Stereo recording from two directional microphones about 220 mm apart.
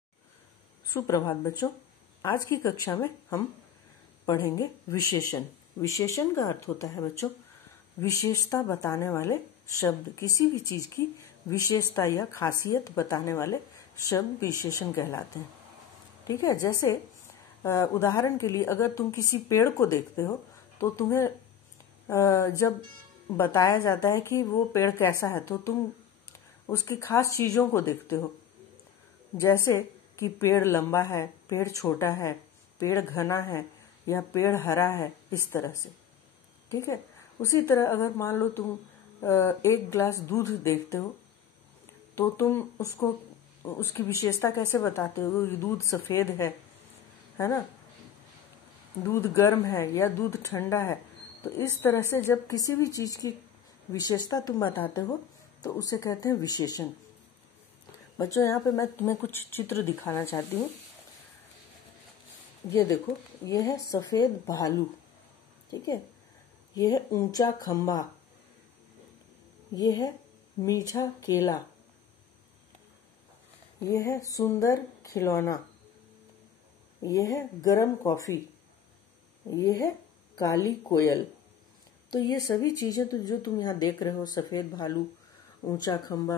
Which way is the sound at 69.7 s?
15° left (ahead or behind).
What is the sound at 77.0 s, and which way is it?
A woman's voice, 15° left (ahead or behind).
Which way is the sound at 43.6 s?
10° left (ahead or behind).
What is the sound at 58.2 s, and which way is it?
Speech, 15° left (ahead or behind).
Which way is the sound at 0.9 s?
15° left (ahead or behind).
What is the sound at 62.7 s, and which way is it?
Speech, 15° left (ahead or behind).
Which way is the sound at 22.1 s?
15° left (ahead or behind).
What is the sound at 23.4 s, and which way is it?
A woman's voice, 15° left (ahead or behind).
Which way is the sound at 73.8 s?
15° left (ahead or behind).